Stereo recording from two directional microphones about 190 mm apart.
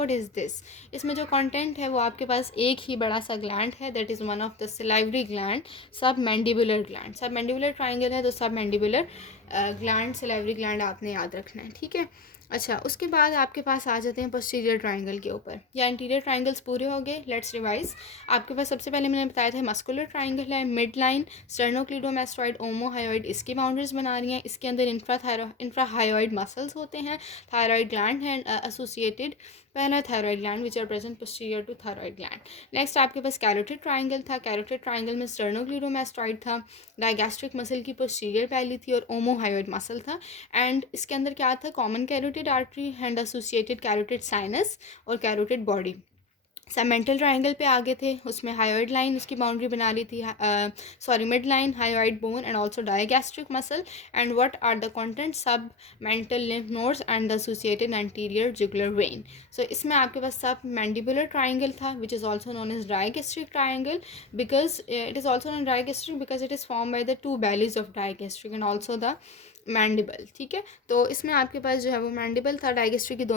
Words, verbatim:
What is this? इसमें जो content है वो आपके पास एक ही बड़ा सा ग्लैंड है, that is one of the salivary gland, सब मैंडिबुलर ग्लैंड। सब मैंडिबुलर ट्राइंगल है तो सब मैंडिबुलर ग्लैंड, सिलाइवरी ग्लैंड आपने याद रखना है, ठीक है। अच्छा, उसके बाद आपके पास आ जाते हैं पोस्टीरियर ट्राइंगल के ऊपर, या इंटीरियर ट्राइंगल्स पूरे हो गए। Let's revise. आपके पास सबसे पहले मैंने बताया था मस्कुलर ट्राइंगल है, मिड लाइन स्टर्नोक्लीडोमास्टोइड ओमोहायोइड इसकी बाउंड्रीज बना रही हैं। इसके अंदर इंफ्रा थायरो इंफ्राहायोइड मसल्स होते हैं, थायराइड ग्लैंड है एसोसिएटेड, पहला thyroid gland which are present posterior to thyroid gland. Next आपके पास कैरोटिड ट्राइंगल था, कैरोटिड ट्राइंगल में स्टर्नोक्लीडोमास्टोइड था, डायगैस्ट्रिक मसल की पोस्टीरियर पहली थी और ओमोहायोइड मसल था। एंड इसके अंदर क्या था, common carotid artery and associated carotid sinus और कैरोटिड बॉडी। सेमेंटल ट्राइंगल पे आगे थे, उसमें हायोइड लाइन उसकी बाउंड्री बना रही थी, sorry mid line, hyoid bone and also digastric muscle. And what are the content, सब mental lymph nodes and the associated anterior jugular vein. सो इसमें आपके पास सब मैंडिबुलर ट्राइंगल था which is also known as digastric triangle, because it is also known digastric because it is form by the two Bally's of digastric and also the mandible, ठीक है। तो इसमें आपके पास जो है वो मैंडिबल था, डायगैस्ट्रिक की दोनों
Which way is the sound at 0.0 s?
35° left (ahead or behind).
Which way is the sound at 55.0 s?
35° left (ahead or behind).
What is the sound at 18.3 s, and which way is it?
Speech, 35° left (ahead or behind).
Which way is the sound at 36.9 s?
40° left (ahead or behind).